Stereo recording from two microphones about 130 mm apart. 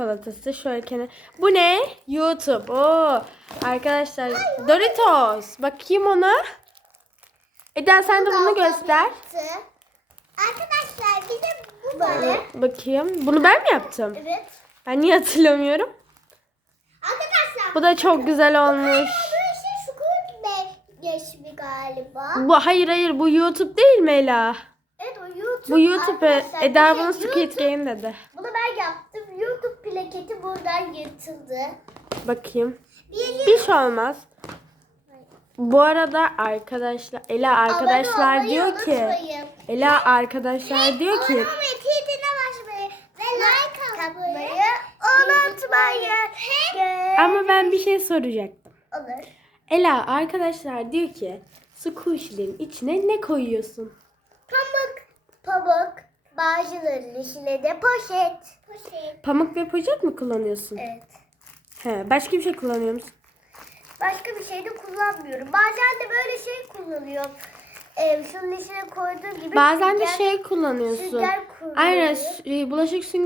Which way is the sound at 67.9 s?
20° right (ahead or behind).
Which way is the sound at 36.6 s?
5° right (ahead or behind).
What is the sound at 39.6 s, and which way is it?
A woman's voice, 15° right (ahead or behind).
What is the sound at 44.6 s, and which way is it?
Child singing, 5° left (ahead or behind).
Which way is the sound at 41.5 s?
10° right (ahead or behind).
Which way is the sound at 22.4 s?
5° right (ahead or behind).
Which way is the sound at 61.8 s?
10° right (ahead or behind).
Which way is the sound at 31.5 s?
30° right (ahead or behind).